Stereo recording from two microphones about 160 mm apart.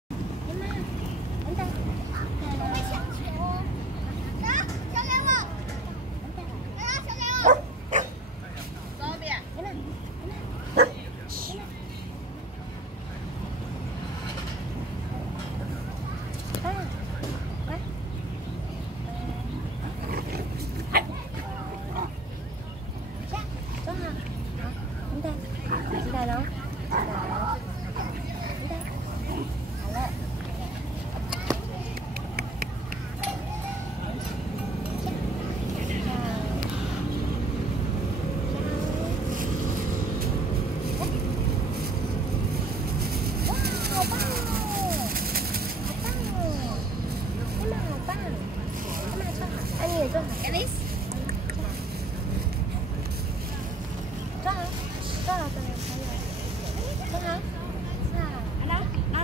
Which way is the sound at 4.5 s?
50° right (ahead or behind).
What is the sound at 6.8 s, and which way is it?
Children playing, 45° right (ahead or behind).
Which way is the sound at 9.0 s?
10° right (ahead or behind).